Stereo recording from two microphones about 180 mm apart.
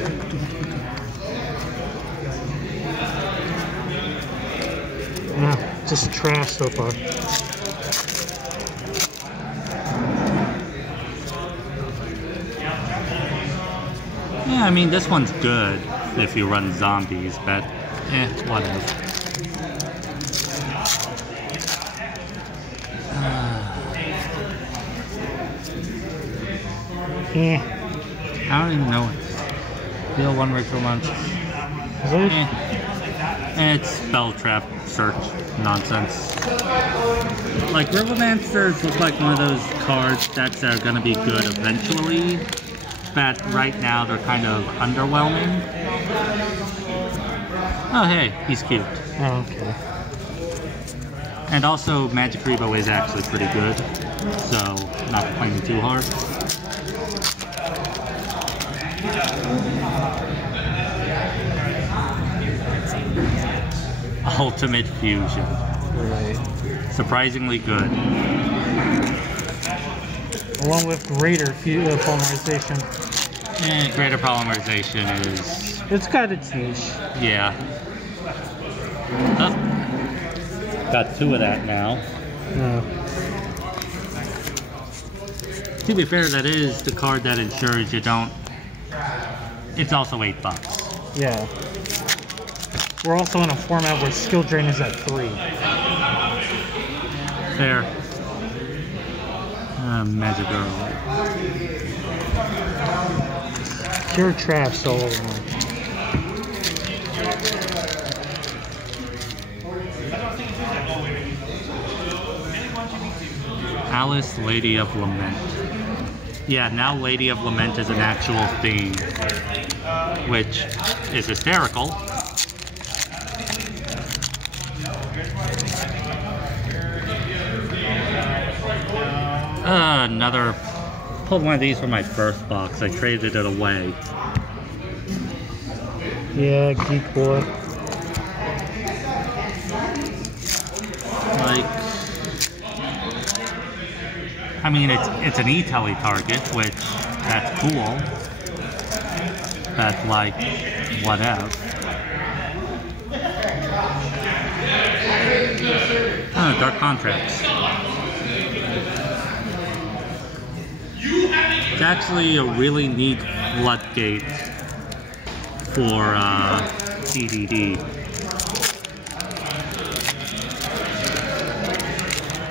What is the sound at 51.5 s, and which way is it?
Speech, 15° left (ahead or behind).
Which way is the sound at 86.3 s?
15° left (ahead or behind).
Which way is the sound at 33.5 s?
25° left (ahead or behind).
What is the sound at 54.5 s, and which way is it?
Speech, 25° left (ahead or behind).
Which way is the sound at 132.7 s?
15° left (ahead or behind).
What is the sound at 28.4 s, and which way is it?
Speech, 10° left (ahead or behind).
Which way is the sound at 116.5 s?
15° left (ahead or behind).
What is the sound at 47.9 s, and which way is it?
Speech, 25° left (ahead or behind).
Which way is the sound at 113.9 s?
10° left (ahead or behind).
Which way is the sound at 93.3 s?
5° left (ahead or behind).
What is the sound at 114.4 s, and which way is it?
Speech, 10° left (ahead or behind).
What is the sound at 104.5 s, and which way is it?
Speech, 5° left (ahead or behind).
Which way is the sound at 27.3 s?
Centre (ahead or behind).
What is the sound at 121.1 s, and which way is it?
Speech, 5° left (ahead or behind).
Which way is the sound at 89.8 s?
15° left (ahead or behind).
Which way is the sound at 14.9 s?
20° left (ahead or behind).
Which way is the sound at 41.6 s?
5° left (ahead or behind).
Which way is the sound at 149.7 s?
15° left (ahead or behind).